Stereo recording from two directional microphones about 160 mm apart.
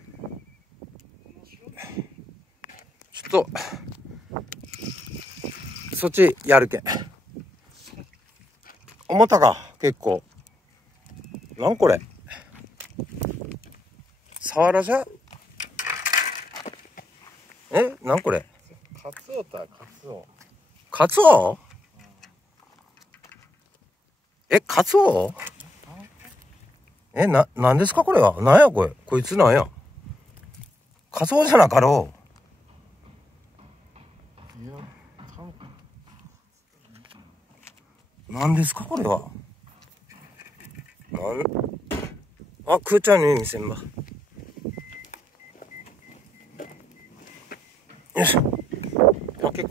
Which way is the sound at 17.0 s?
60° left (ahead or behind).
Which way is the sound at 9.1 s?
25° right (ahead or behind).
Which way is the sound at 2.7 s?
60° left (ahead or behind).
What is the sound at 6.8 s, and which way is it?
Speech, 25° right (ahead or behind).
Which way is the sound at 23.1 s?
10° left (ahead or behind).